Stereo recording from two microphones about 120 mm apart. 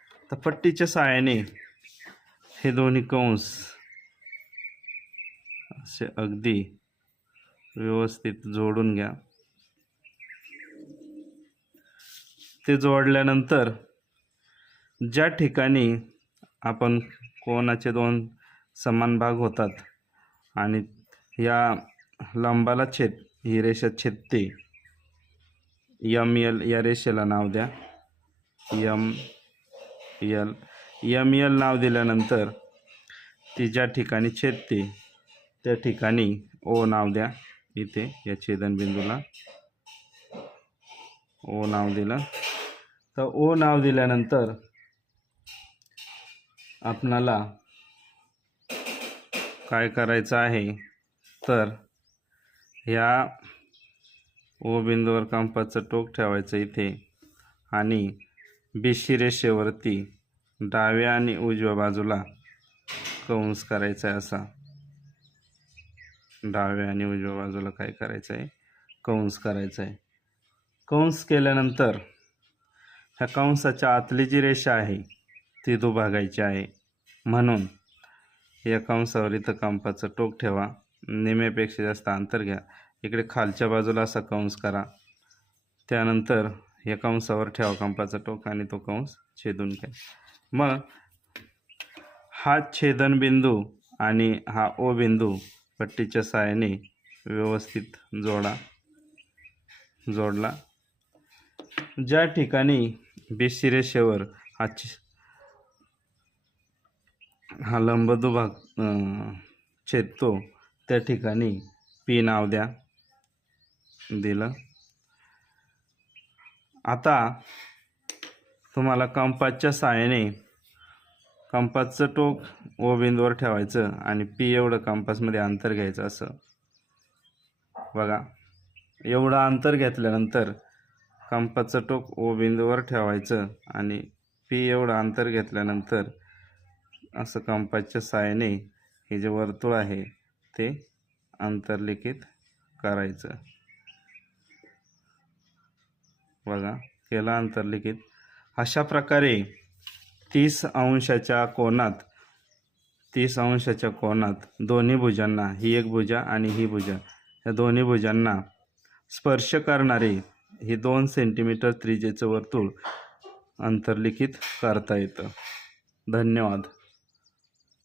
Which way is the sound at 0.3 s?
Centre (ahead or behind).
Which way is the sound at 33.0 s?
5° right (ahead or behind).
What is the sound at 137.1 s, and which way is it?
Speech, 25° right (ahead or behind).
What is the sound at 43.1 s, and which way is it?
A man's voice, 20° left (ahead or behind).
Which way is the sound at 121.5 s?
20° right (ahead or behind).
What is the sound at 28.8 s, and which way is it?
Speech, 40° right (ahead or behind).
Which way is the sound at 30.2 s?
20° right (ahead or behind).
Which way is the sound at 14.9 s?
20° right (ahead or behind).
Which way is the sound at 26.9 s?
40° right (ahead or behind).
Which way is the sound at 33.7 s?
15° right (ahead or behind).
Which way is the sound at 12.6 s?
10° right (ahead or behind).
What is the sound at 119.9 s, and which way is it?
Speech, 15° right (ahead or behind).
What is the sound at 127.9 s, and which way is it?
Speech, 25° right (ahead or behind).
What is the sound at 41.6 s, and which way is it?
Speech, 30° right (ahead or behind).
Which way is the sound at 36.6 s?
30° right (ahead or behind).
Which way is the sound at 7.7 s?
15° right (ahead or behind).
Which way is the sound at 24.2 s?
5° left (ahead or behind).